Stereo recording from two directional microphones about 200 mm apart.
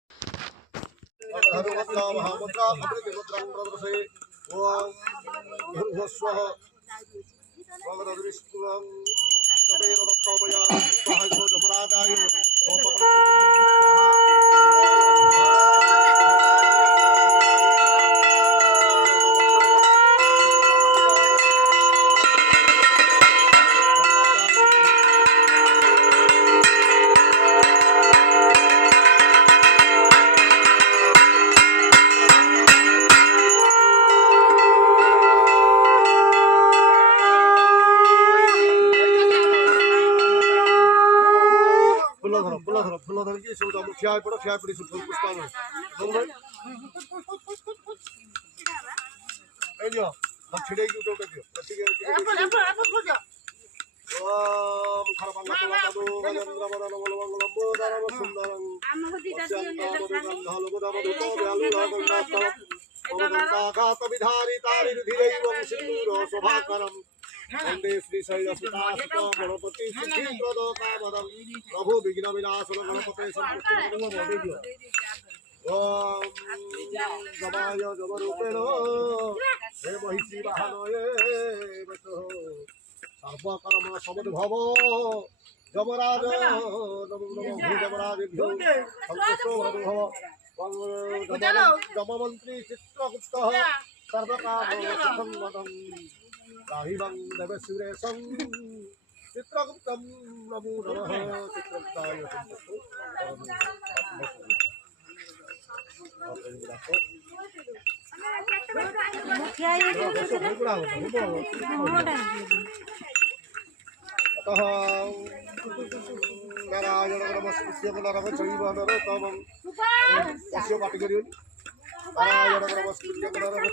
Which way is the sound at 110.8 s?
50° right (ahead or behind).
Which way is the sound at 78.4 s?
25° right (ahead or behind).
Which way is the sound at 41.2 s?
20° right (ahead or behind).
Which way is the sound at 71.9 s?
55° right (ahead or behind).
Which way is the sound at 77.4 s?
55° right (ahead or behind).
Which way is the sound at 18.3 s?
20° right (ahead or behind).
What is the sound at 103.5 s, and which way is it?
Clink, 55° right (ahead or behind).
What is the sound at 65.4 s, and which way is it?
Speech, 55° right (ahead or behind).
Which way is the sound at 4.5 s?
35° right (ahead or behind).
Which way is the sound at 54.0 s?
20° right (ahead or behind).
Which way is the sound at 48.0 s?
50° right (ahead or behind).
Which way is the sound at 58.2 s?
55° right (ahead or behind).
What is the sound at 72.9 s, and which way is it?
Speech, 85° right.